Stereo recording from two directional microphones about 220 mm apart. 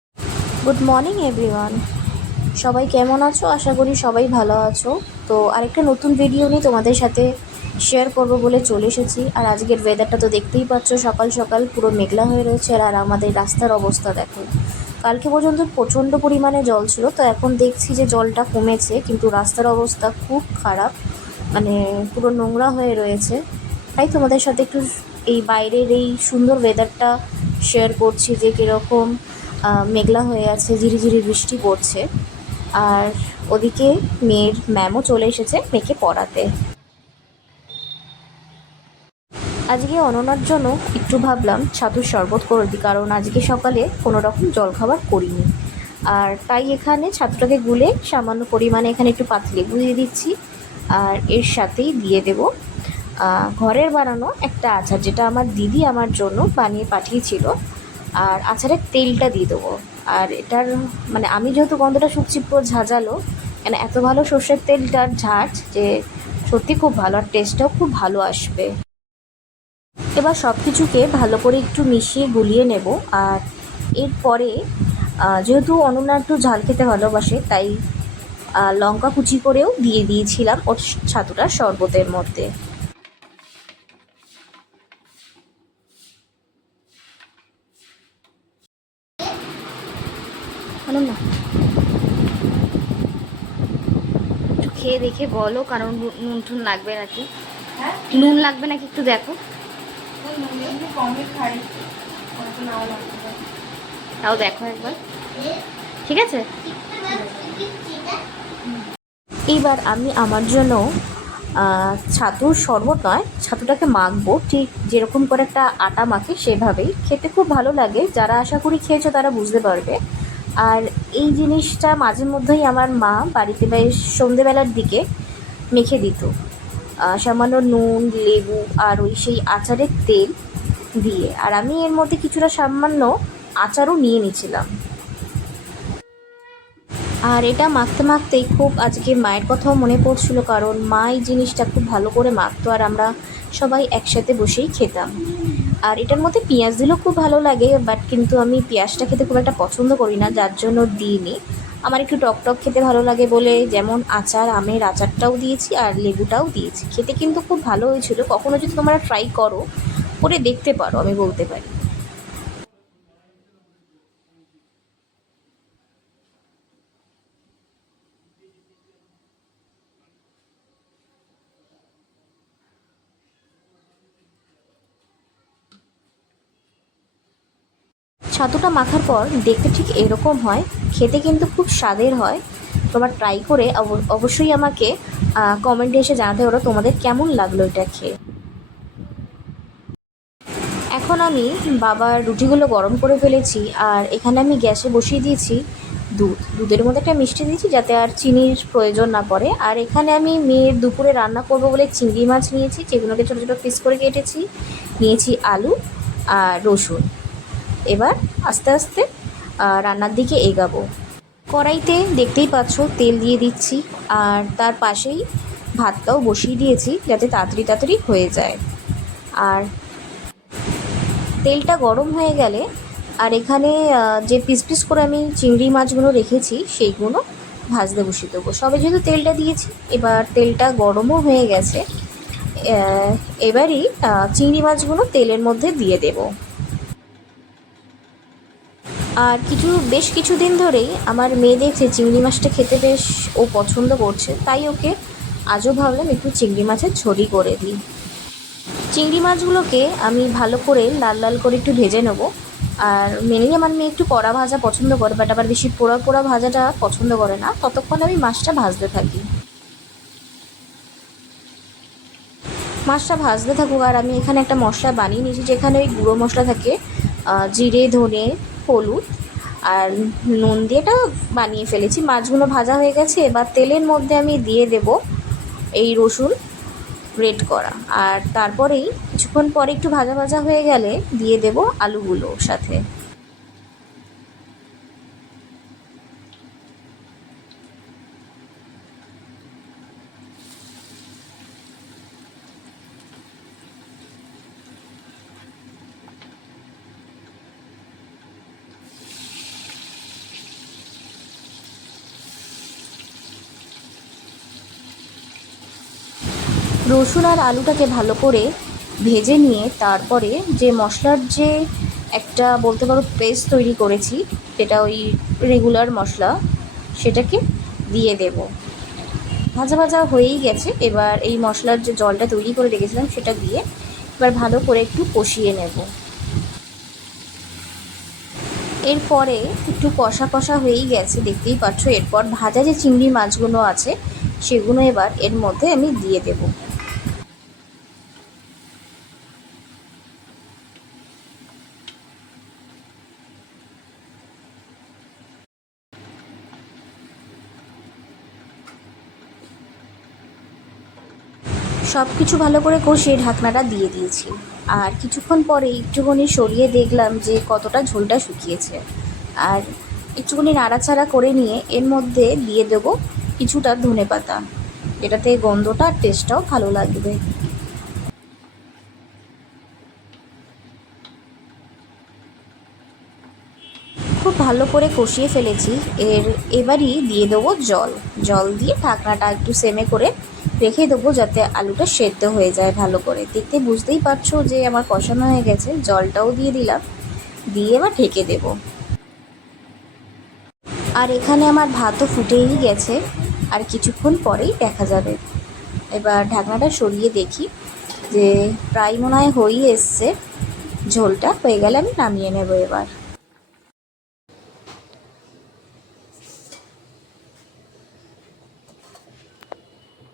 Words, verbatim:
Good morning everyone, সবাই কেমন আছো? আশা করি সবাই ভালো আছো। তো আরেকটা নতুন ভিডিও নিয়ে তোমাদের সাথে শেয়ার করব বলে চলে এসেছি। আর আজকের ওয়েদারটা তো দেখতেই পাচ্ছ, সকাল সকাল পুরো মেঘলা হয়ে রয়েছে। আর আমাদের রাস্তার অবস্থা দেখো, কালকে পর্যন্ত প্রচণ্ড পরিমাণে জল ছিল, তো এখন দেখছি যে জলটা কমেছে, কিন্তু রাস্তার অবস্থা খুব খারাপ, মানে পুরো নোংরা হয়ে রয়েছে। তাই তোমাদের সাথে একটু এই বাইরের এই সুন্দর ওয়েদারটা শেয়ার করছি, যে কীরকম মেঘলা হয়ে আছে, ঝিরিঝিরি বৃষ্টি পড়ছে। আর ওদিকে মেয়ের ম্যামও চলে এসেছে মেয়েকে পড়াতে। আজকে অননার জন্য একটু ভাবলাম ছাতুর শরবত করে দিই, কারণ আজকে সকালে কোনো রকম জলখাবার করিনি। আর তাই এখানে ছাতুটাকে গুলে সামান্য পরিমাণে এখানে একটু পাতিলেবু দিয়ে দিচ্ছি, আর এর সাথেই দিয়ে দেব ঘরের বানানো একটা আচার, যেটা আমার দিদি আমার জন্য বানিয়ে পাঠিয়েছিল। আর আচারের তেলটা দিয়ে দেবো। আর এটার মানে আমি যেহেতু গন্ধটা শুকছি পুরো ঝাঁঝালো, মানে এত ভালো সর্ষের তেলটার ঝাঁঝ যে সত্যি খুব ভালো, আর টেস্টটাও খুব ভালো আসবে। এবার সব কিছুকে ভালো করে একটু মিশিয়ে গুলিয়ে নেব। আর এরপরে যেহেতু অনন্যা একটু ঝাল খেতে ভালোবাসে, তাই লঙ্কা কুচি করেও দিয়ে দিয়েছিলাম ওর ছাতুটার শরবতের মধ্যে। না একটু খেয়ে দেখে বলো, কারণ নুন টুন লাগবে নাকি? হ্যাঁ, নুন লাগবে নাকি একটু দেখো। তাও দেখো একবার, ঠিক আছে? এইবার আমি আমার জন্য ছাতুর শরবত নয়, ছাতুটাকে মাখবো ঠিক যেরকম করে একটা আটা মাখে সেভাবেই। খেতে খুব ভালো লাগে, যারা আশা করি খেয়েছো তারা বুঝতে পারবে। আর এই জিনিসটা মাঝে মধ্যেই আমার মা বাড়িতে বেশ সন্ধেবেলার দিকে মেখে দিত, সামান্য নুন, লেবু আর ওই সেই আচারের তেল দিয়ে। আর আমি এর মধ্যে কিছুটা সামান্য আচারও নিয়ে নিয়েছিলাম। আর এটা মাখতে মাখতেই খুব আজকে মায়ের কথাও মনে পড়ছিল, কারণ মা এই জিনিসটা খুব ভালো করে মাখতো, আর আমরা সবাই একসাথে বসেই খেতাম। আর এটার মধ্যে পেঁয়াজ দিলেও খুব ভালো লাগে, বাট কিন্তু আমি পেঁয়াজটা খেতে খুব একটা পছন্দ করি না, যার জন্য দিইনি। আমার একটু টক টক খেতে ভালো লাগে বলে যেমন আচার, আমের আচারটাও দিয়েছি আর লেবুটাও দিয়েছি। খেতে কিন্তু খুব ভালো হয়েছিল। কখনো যদি তোমরা ট্রাই করো, করে দেখতে পারো, আমি বলতে পারি। ছাতুটা মাখার পর দেখতে ঠিক এরকম হয়, খেতে কিন্তু খুব স্বাদের হয়। তোমরা ট্রাই করে অবশ্যই আমাকে কমেন্টে এসে জানাতে পারো তোমাদের কেমন লাগলো এটা খেয়ে। এখন আমি বাবার রুটিগুলো গরম করে ফেলেছি, আর এখানে আমি গ্যাসে বসিয়ে দিয়েছি দুধ। দুধের মধ্যে একটা মিষ্টি দিয়েছি যাতে আর চিনির প্রয়োজন না পড়ে। আর এখানে আমি মেয়ের দুপুরে রান্না করব বলে চিংড়ি মাছ নিয়েছি, যেগুলোকে ছোটো ছোটো পিস করে কেটেছি, নিয়েছি আলু আর রসুন। এবার আস্তে আস্তে রান্নার দিকে এগাবো। কড়াইতে দেখতেই পাচ্ছ তেল দিয়ে দিচ্ছি, আর তার পাশেই ভাতটাও বসিয়ে দিয়েছি যাতে তাড়াতাড়ি তাড়াতাড়ি হয়ে যায়। আর তেলটা গরম হয়ে গেলে আর এখানে যে পিস পিস করে আমি চিংড়ি মাছগুলো রেখেছি সেইগুলো ভাজতে বসিয়ে দেবো। সবে যেহেতু তেলটা দিয়েছি, এবার তেলটা গরমও হয়ে গেছে, এবারই চিংড়ি মাছগুলো তেলের মধ্যে দিয়ে দেব। আর কিছু বেশ কিছুদিন ধরেই আমার মেয়ে দেখছে চিংড়ি মাছটা খেতে বেশ ও পছন্দ করছে, তাই ওকে আজও ভাবলাম একটু চিংড়ি মাছের ঝোলই করে দিই। চিংড়ি মাছগুলোকে আমি ভালো করে লাল লাল করে একটু ভেজে নেব। আর মেনলি আমার মেয়ে একটু কড়া ভাজা পছন্দ করে, বাট আবার বেশি পোড়া পোড়া ভাজাটা পছন্দ করে না। ততক্ষণ আমি মাছটা ভাজতে থাকি। মাছটা ভাজতে থাকুক। আর আমি এখানে একটা মশলা বানিয়ে নিয়েছি, যেখানে ওই গুঁড়ো মশলা থাকে, জিরে, ধনে, হলুদ আর নুন দিয়ে এটা বানিয়ে ফেলেছি। মাছগুলো ভাজা হয়ে গেছে, এবার তেলের মধ্যে আমি দিয়ে দেব এই রসুন গ্রেট করা। আর তারপরেই কিছুক্ষণ পরে একটু ভাজা ভাজা হয়ে গেলে দিয়ে দেব আলুগুলো সাথে। রসুন আর আলুটাকে ভালো করে ভেজে নিয়ে তারপরে যে মশলার যে একটা বলতে পারো পেস্ট তৈরি করেছি, সেটা ওই রেগুলার মশলা, সেটাকে দিয়ে দেব। ভাজা ভাজা হয়েই গেছে, এবার এই মশলার যে জলটা তৈরি করে রেখেছিলাম সেটা দিয়ে এবার ভালো করে একটু কষিয়ে নেব। এরপরে একটু কষা কষা হয়েই গেছে, দেখতেই পাচ্ছ। এরপর ভাজা যে চিংড়ি মাছগুলো আছে সেগুলো এবার এর মধ্যে আমি দিয়ে দেব। সব কিছু ভালো করে কষিয়ে ঢাকনাটা দিয়ে দিয়েছি। আর কিছুক্ষণ পরে একটুখানি সরিয়ে দেখলাম যে কতটা ঝোলটা শুকিয়েছে। আর একটুখানি নাড়াচাড়া করে নিয়ে এর মধ্যে দিয়ে দেবো কিছুটা ধনেপাতা, এটাতে গন্ধটা আর টেস্টটাও ভালো লাগবে। খুব ভালো করে কষিয়ে ফেলেছি। এর এবারই দিয়ে দেবো জল। জল দিয়ে ঢাকনাটা একটু সেমে করে রেখে দেবো, যাতে আলুটা সেদ্ধ হয়ে যায় ভালো করে। দেখতে বুঝতেই পারছো যে আমার কষানো হয়ে গেছে। জলটাও দিয়ে দিলাম, দিয়ে এবার ঢেকে দেব। আর এখানে আমার ভাতও ফুটেই গেছে, আর কিছুক্ষণ পরেই দেখা যাবে। এবার ঢাকনাটা সরিয়ে দেখি যে প্রায় মনে হয় হয়েই এসছে। ঝোলটা হয়ে গেলে আমি নামিয়ে নেব এবার।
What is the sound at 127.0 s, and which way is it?
A woman's voice, 15° left (ahead or behind).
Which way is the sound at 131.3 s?
15° left (ahead or behind).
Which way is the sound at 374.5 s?
15° left (ahead or behind).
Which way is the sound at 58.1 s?
20° left (ahead or behind).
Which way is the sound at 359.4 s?
15° left (ahead or behind).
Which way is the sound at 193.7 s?
15° left (ahead or behind).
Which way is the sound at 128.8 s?
15° left (ahead or behind).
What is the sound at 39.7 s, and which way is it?
Speech, 20° left (ahead or behind).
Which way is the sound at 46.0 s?
20° left (ahead or behind).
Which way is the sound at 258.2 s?
15° left (ahead or behind).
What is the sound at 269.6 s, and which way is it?
A woman's voice, 15° left (ahead or behind).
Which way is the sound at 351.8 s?
15° left (ahead or behind).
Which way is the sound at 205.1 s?
15° left (ahead or behind).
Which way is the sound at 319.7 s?
15° left (ahead or behind).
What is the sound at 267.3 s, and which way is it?
A woman's voice, 15° left (ahead or behind).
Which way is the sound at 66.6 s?
20° left (ahead or behind).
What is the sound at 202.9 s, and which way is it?
A woman's voice, 15° left (ahead or behind).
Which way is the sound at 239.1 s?
20° left (ahead or behind).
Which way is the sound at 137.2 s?
20° left (ahead or behind).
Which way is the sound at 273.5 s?
20° left (ahead or behind).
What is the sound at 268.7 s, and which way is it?
Speech, 30° left (ahead or behind).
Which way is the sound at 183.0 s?
15° left (ahead or behind).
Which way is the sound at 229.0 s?
15° left (ahead or behind).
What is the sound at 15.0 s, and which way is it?
A woman's voice, 25° left (ahead or behind).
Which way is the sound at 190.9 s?
15° left (ahead or behind).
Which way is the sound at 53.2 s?
20° left (ahead or behind).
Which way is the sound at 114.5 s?
15° left (ahead or behind).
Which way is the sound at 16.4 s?
20° left (ahead or behind).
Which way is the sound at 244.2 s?
20° left (ahead or behind).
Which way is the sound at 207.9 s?
15° left (ahead or behind).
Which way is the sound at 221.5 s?
15° left (ahead or behind).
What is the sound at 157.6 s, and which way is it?
A woman's voice, 15° left (ahead or behind).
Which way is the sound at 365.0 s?
15° left (ahead or behind).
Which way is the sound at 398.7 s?
15° left (ahead or behind).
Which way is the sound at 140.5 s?
15° left (ahead or behind).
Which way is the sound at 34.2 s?
25° left (ahead or behind).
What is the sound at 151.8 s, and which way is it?
A woman's voice, 15° left (ahead or behind).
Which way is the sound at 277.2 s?
15° left (ahead or behind).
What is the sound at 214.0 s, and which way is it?
A woman's voice, 20° left (ahead or behind).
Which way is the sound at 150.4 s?
20° left (ahead or behind).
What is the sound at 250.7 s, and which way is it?
A woman's voice, 20° left (ahead or behind).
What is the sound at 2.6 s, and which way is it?
A woman's voice, 25° left (ahead or behind).